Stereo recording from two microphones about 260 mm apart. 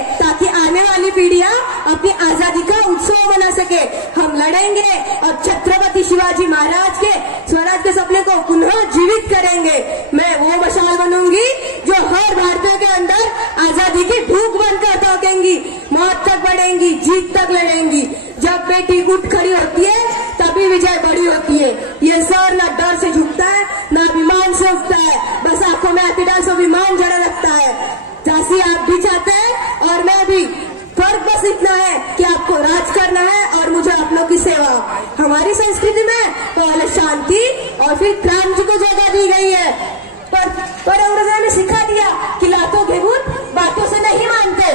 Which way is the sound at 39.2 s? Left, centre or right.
Right.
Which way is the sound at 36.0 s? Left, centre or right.
Right.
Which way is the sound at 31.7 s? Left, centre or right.
Right.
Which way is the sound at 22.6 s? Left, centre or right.
Right.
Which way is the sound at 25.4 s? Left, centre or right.
Right.